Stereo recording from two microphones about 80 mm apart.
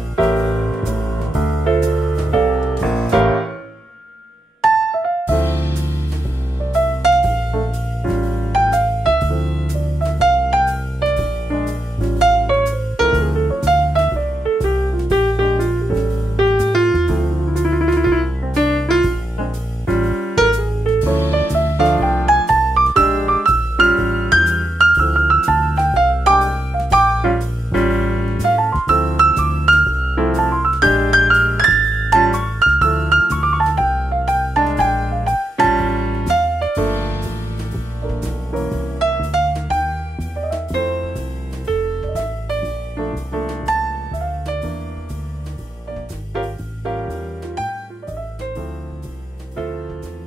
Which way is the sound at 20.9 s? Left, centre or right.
Left.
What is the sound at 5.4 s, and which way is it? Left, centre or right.
Music, right.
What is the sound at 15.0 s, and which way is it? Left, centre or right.
Music, centre.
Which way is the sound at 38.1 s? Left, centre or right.
Centre.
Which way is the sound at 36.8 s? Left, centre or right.
Left.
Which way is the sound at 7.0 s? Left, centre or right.
Centre.